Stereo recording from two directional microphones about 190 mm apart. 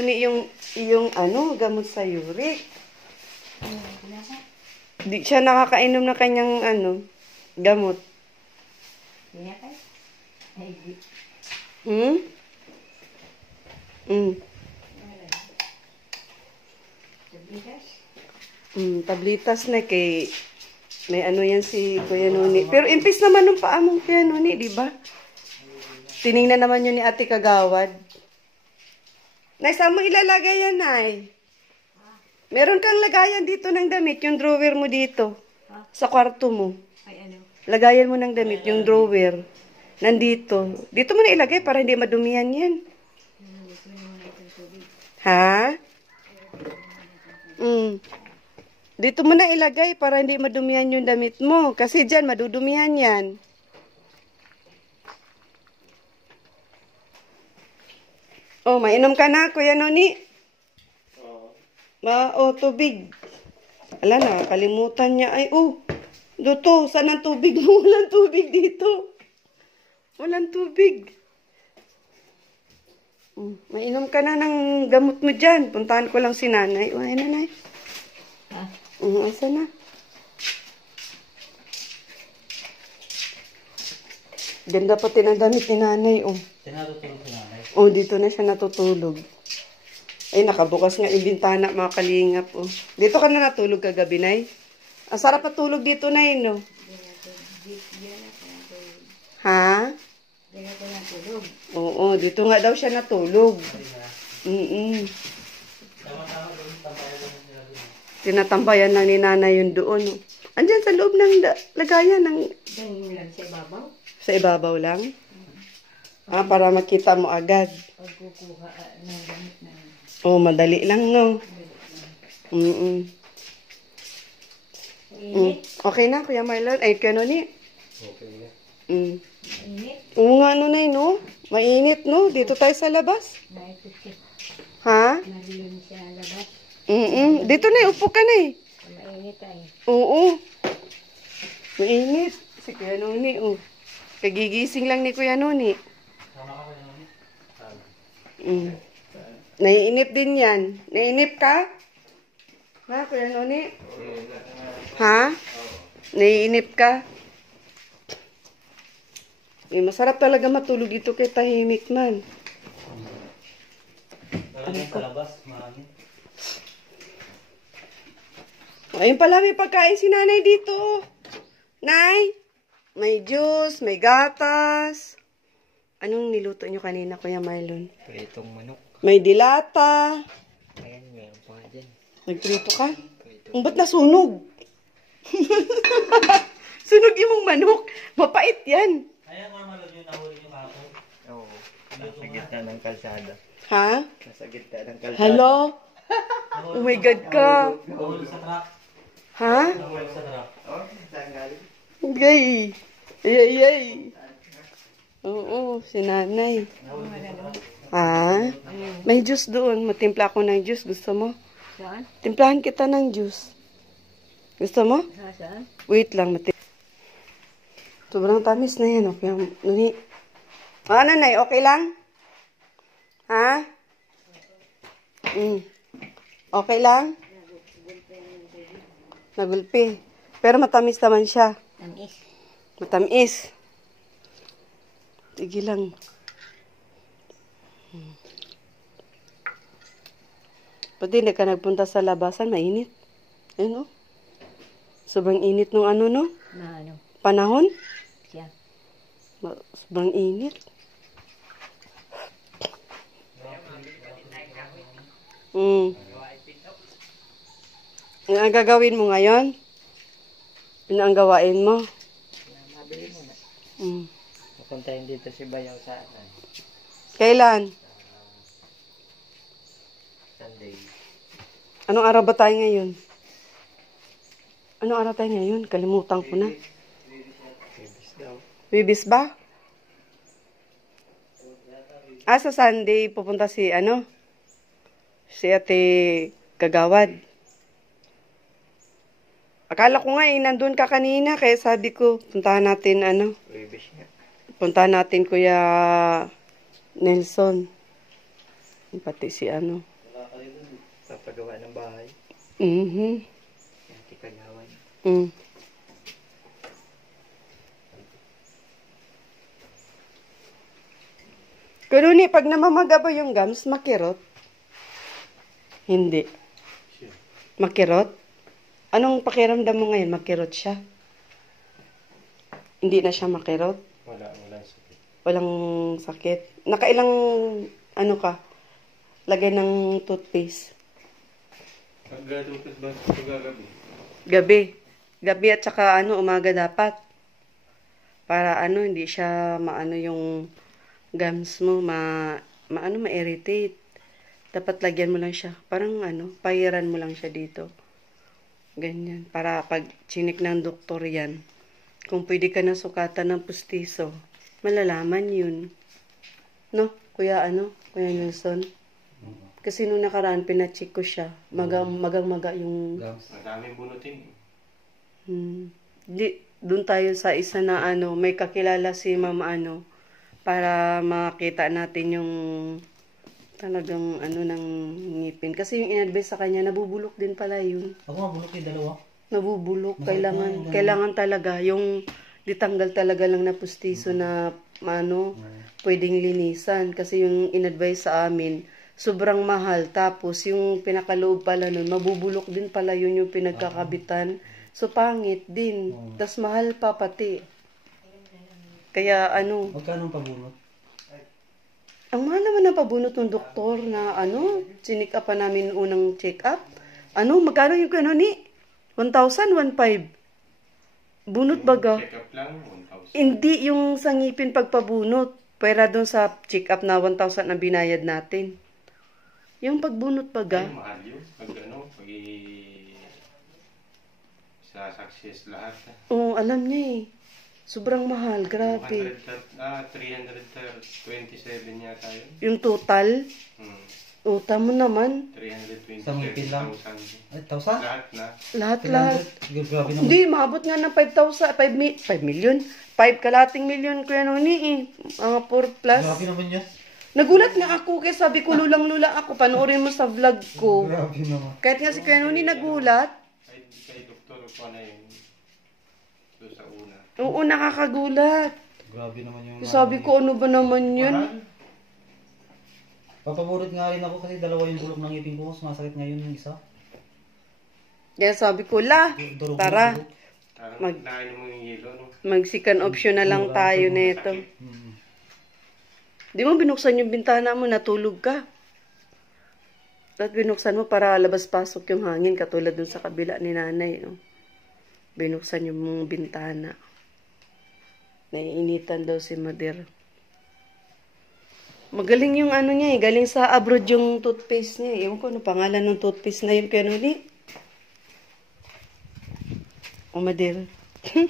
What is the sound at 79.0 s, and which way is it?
Speech, 20° left (ahead or behind).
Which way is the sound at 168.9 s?
30° left (ahead or behind).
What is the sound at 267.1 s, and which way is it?
A woman's voice, centre (ahead or behind).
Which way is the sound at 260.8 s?
10° left (ahead or behind).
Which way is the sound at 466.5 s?
50° right (ahead or behind).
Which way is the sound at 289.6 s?
5° left (ahead or behind).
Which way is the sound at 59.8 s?
30° left (ahead or behind).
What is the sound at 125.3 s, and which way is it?
A woman's voice, 20° left (ahead or behind).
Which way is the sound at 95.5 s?
25° left (ahead or behind).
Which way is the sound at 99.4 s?
20° left (ahead or behind).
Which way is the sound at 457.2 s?
5° right (ahead or behind).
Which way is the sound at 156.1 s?
Centre (ahead or behind).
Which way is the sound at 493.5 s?
20° left (ahead or behind).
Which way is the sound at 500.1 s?
5° left (ahead or behind).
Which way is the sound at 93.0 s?
25° left (ahead or behind).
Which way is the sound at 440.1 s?
25° right (ahead or behind).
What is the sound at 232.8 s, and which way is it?
A woman's voice, centre (ahead or behind).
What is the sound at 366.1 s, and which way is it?
A woman's voice, 10° right (ahead or behind).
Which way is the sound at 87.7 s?
20° left (ahead or behind).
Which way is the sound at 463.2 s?
55° right (ahead or behind).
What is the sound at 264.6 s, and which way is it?
Speech, 45° left (ahead or behind).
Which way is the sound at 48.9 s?
20° left (ahead or behind).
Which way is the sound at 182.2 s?
30° left (ahead or behind).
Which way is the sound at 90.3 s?
20° left (ahead or behind).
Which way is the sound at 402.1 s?
20° right (ahead or behind).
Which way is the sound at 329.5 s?
15° left (ahead or behind).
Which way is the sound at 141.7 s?
30° left (ahead or behind).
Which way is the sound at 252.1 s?
10° left (ahead or behind).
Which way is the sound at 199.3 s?
15° left (ahead or behind).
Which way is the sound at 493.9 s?
30° left (ahead or behind).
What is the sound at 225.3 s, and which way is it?
Speech, 15° left (ahead or behind).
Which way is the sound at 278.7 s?
10° left (ahead or behind).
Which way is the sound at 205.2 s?
20° left (ahead or behind).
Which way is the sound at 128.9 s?
50° left (ahead or behind).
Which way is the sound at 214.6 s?
5° right (ahead or behind).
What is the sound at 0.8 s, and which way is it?
A woman's voice, 15° left (ahead or behind).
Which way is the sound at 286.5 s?
5° left (ahead or behind).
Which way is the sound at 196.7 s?
10° left (ahead or behind).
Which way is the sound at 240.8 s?
5° left (ahead or behind).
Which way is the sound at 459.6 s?
25° right (ahead or behind).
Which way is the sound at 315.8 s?
5° left (ahead or behind).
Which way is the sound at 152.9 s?
55° left (ahead or behind).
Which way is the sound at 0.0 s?
Centre (ahead or behind).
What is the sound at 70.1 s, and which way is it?
Speech, 10° left (ahead or behind).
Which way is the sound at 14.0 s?
5° right (ahead or behind).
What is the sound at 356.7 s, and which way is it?
Speech, 15° right (ahead or behind).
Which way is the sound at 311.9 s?
5° right (ahead or behind).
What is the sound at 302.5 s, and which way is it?
A woman's voice, 5° right (ahead or behind).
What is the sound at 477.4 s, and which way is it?
Speech, centre (ahead or behind).